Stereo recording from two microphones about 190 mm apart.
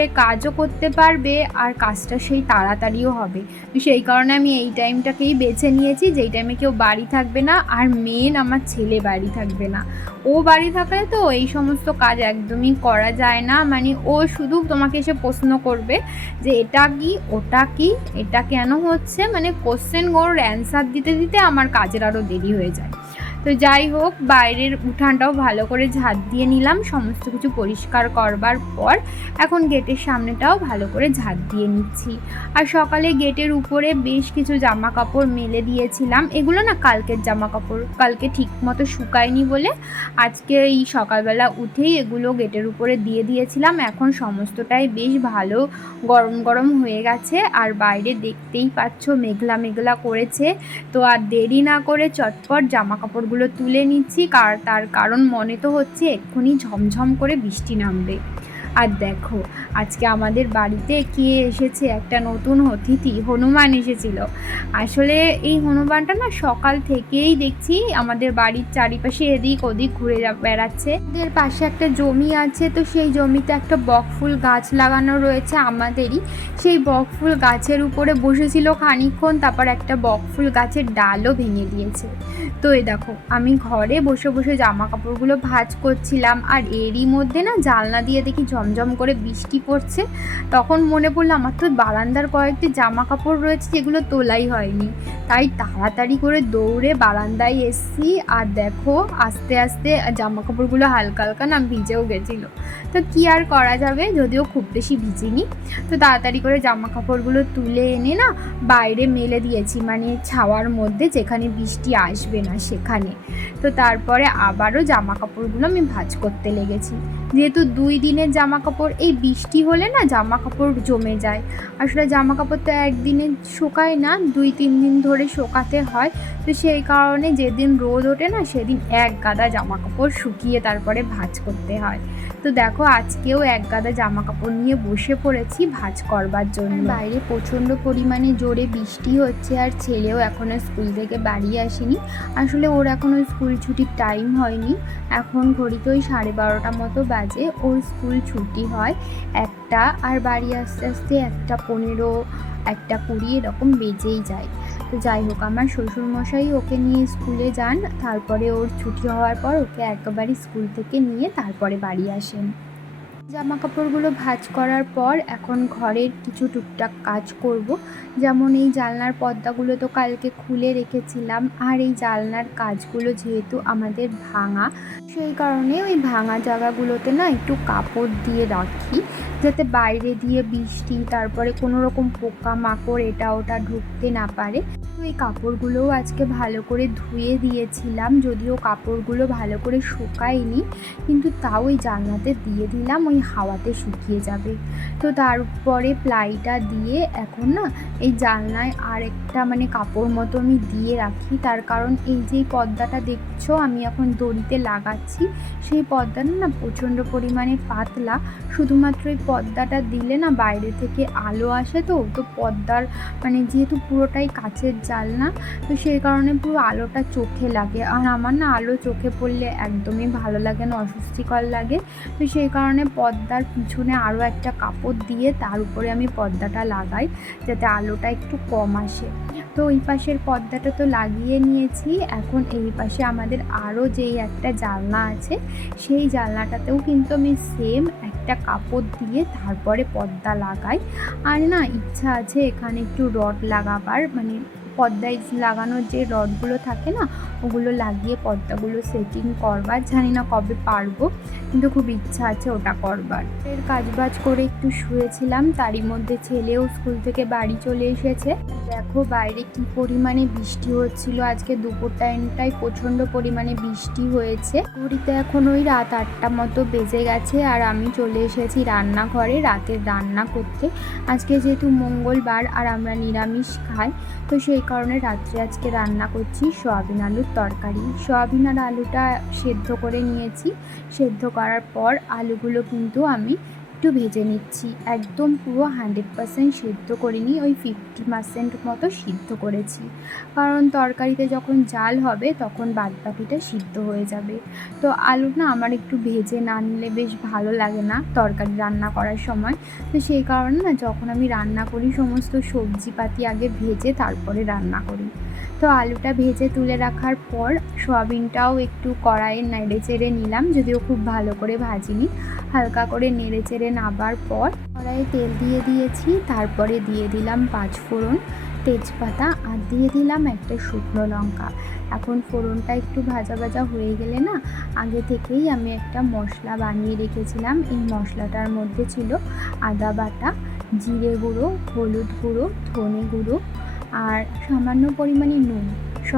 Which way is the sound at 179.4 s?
10° left (ahead or behind).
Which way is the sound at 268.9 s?
15° left (ahead or behind).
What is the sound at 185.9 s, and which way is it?
A woman's voice, 15° left (ahead or behind).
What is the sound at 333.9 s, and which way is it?
A woman's voice, 15° left (ahead or behind).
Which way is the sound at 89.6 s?
15° left (ahead or behind).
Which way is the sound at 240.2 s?
10° left (ahead or behind).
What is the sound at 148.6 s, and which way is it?
Speech, 15° left (ahead or behind).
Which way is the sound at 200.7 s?
15° left (ahead or behind).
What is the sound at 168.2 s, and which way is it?
Speech, 15° left (ahead or behind).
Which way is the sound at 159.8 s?
15° left (ahead or behind).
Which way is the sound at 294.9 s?
15° left (ahead or behind).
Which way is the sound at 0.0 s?
15° left (ahead or behind).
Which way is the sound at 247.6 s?
10° left (ahead or behind).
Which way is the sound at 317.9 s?
Centre (ahead or behind).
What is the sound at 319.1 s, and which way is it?
A woman's voice, 15° left (ahead or behind).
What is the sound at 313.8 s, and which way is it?
Speech, 15° left (ahead or behind).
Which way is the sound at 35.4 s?
10° left (ahead or behind).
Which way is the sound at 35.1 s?
Centre (ahead or behind).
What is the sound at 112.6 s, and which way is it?
Speech, 15° left (ahead or behind).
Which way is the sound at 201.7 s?
10° left (ahead or behind).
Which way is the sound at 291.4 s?
15° left (ahead or behind).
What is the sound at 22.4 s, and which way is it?
A woman's voice, 10° left (ahead or behind).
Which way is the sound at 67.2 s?
10° left (ahead or behind).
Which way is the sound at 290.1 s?
10° left (ahead or behind).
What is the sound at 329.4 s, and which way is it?
A woman's voice, 15° left (ahead or behind).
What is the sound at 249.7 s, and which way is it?
A woman's voice, 10° left (ahead or behind).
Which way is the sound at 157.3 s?
15° left (ahead or behind).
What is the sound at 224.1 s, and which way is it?
A woman's voice, 10° left (ahead or behind).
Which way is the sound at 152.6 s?
15° left (ahead or behind).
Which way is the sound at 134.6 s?
10° left (ahead or behind).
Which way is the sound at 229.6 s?
10° left (ahead or behind).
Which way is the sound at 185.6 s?
Centre (ahead or behind).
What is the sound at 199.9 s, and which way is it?
Speech, centre (ahead or behind).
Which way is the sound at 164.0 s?
15° left (ahead or behind).